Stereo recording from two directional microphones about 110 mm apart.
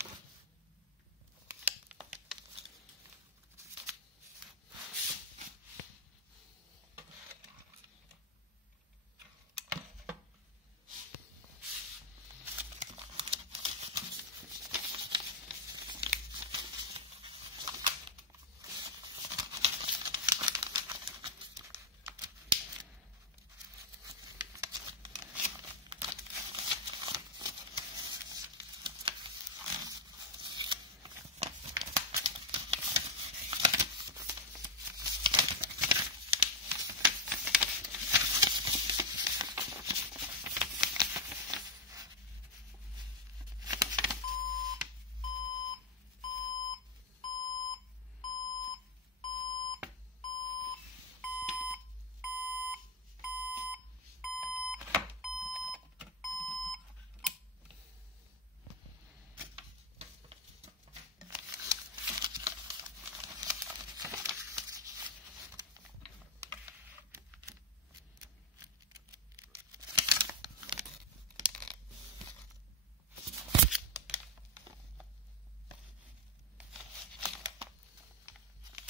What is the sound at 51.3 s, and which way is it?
Alarm clock, 10° right (ahead or behind).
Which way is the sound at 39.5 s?
25° right (ahead or behind).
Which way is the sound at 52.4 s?
10° right (ahead or behind).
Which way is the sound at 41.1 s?
20° right (ahead or behind).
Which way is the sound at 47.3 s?
40° left (ahead or behind).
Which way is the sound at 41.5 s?
35° right (ahead or behind).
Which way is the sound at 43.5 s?
30° right (ahead or behind).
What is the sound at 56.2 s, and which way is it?
Alarm clock, centre (ahead or behind).